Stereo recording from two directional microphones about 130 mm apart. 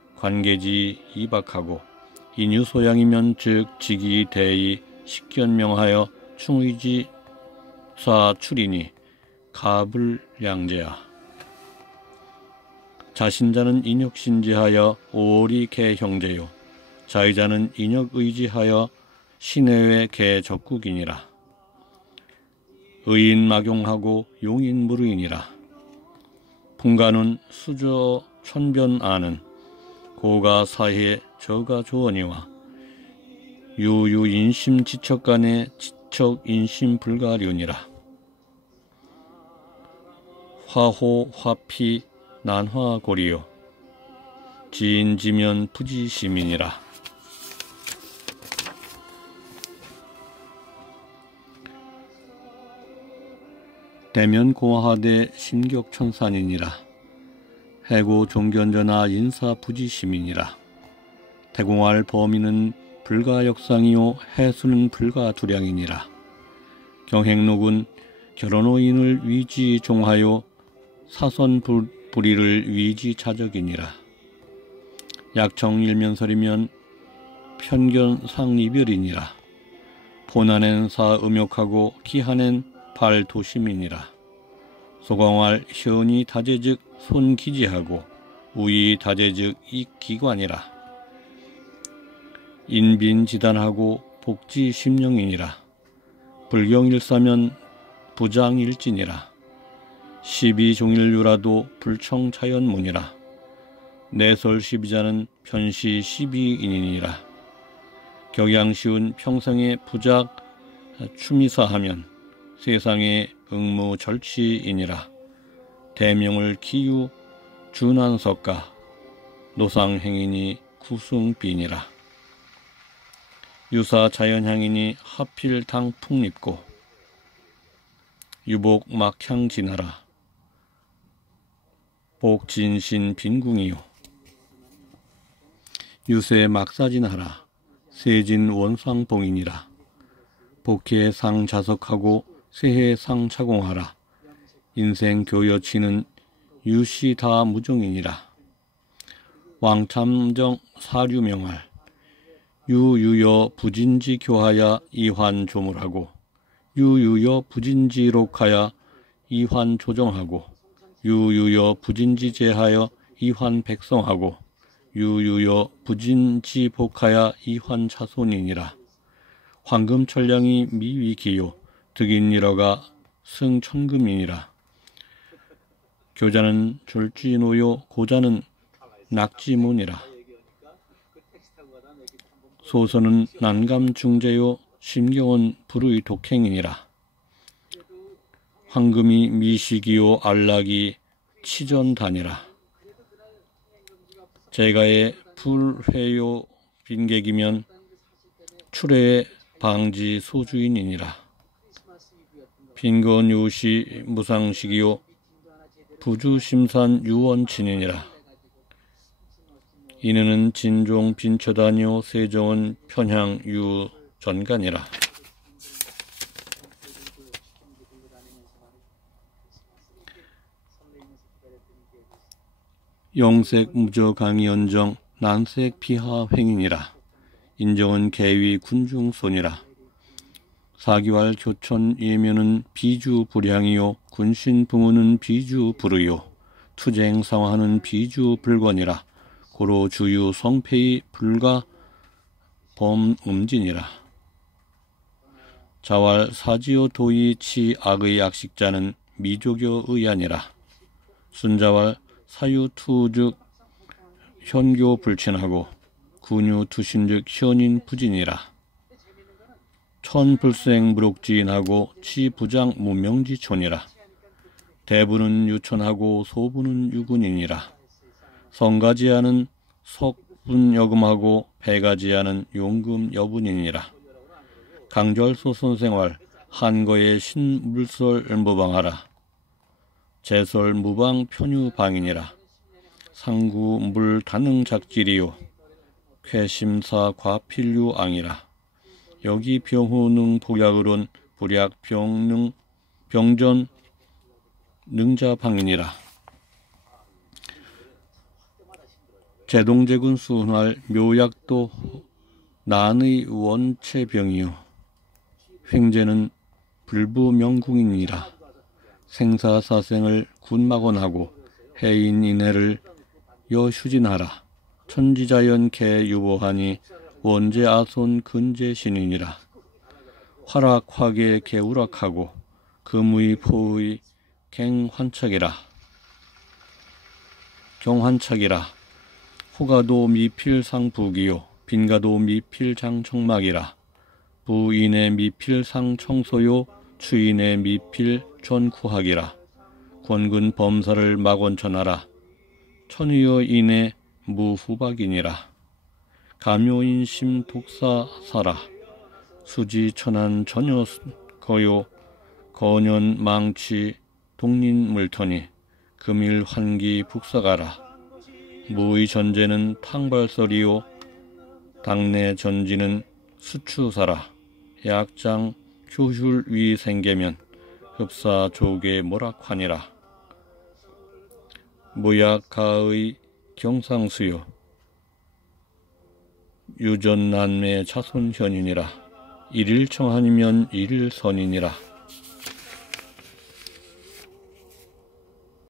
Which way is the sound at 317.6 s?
40° left (ahead or behind).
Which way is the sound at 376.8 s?
45° left (ahead or behind).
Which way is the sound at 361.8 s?
45° left (ahead or behind).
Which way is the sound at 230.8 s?
40° left (ahead or behind).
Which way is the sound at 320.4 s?
40° left (ahead or behind).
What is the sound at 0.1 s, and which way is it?
A man's voice, 40° left (ahead or behind).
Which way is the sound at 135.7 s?
40° left (ahead or behind).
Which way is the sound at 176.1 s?
45° left (ahead or behind).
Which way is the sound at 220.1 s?
35° left (ahead or behind).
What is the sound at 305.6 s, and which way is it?
Speech, 35° left (ahead or behind).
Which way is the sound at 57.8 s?
35° left (ahead or behind).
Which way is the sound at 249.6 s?
40° left (ahead or behind).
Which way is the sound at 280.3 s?
45° left (ahead or behind).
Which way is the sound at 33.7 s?
45° left (ahead or behind).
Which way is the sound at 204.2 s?
45° left (ahead or behind).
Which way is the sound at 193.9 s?
45° left (ahead or behind).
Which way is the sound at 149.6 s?
40° left (ahead or behind).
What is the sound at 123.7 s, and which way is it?
Speech, 45° left (ahead or behind).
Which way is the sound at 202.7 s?
40° left (ahead or behind).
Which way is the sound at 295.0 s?
40° left (ahead or behind).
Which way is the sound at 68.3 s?
40° left (ahead or behind).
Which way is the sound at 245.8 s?
40° left (ahead or behind).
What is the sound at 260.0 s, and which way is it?
Speech, 40° left (ahead or behind).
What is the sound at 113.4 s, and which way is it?
Speech, 40° left (ahead or behind).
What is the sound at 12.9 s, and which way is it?
Speech, 50° left (ahead or behind).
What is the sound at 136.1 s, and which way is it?
Speech, 35° left (ahead or behind).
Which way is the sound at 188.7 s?
45° left (ahead or behind).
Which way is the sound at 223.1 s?
35° left (ahead or behind).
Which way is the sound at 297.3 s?
35° left (ahead or behind).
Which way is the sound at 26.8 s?
45° left (ahead or behind).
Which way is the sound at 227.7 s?
35° left (ahead or behind).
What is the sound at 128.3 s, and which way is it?
Speech, 50° left (ahead or behind).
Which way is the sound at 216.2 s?
40° left (ahead or behind).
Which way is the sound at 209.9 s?
45° left (ahead or behind).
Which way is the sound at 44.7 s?
45° left (ahead or behind).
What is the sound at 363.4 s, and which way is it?
Speech, 40° left (ahead or behind).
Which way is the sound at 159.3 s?
40° left (ahead or behind).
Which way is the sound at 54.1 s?
40° left (ahead or behind).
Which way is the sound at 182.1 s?
45° left (ahead or behind).